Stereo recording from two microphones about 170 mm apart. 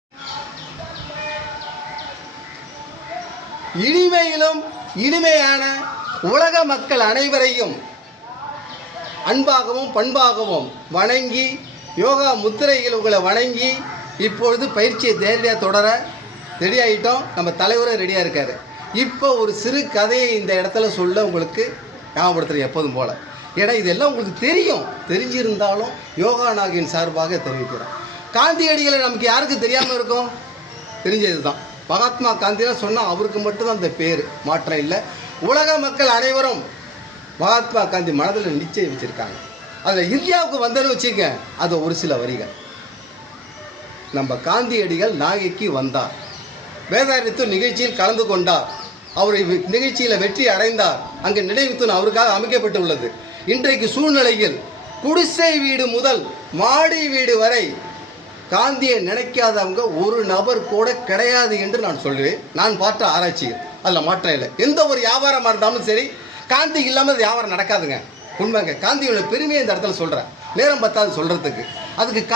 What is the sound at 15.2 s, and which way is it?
A man's voice, 20° right (ahead or behind).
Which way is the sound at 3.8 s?
30° right (ahead or behind).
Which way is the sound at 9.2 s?
30° right (ahead or behind).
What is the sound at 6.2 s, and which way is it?
A man's voice, 20° right (ahead or behind).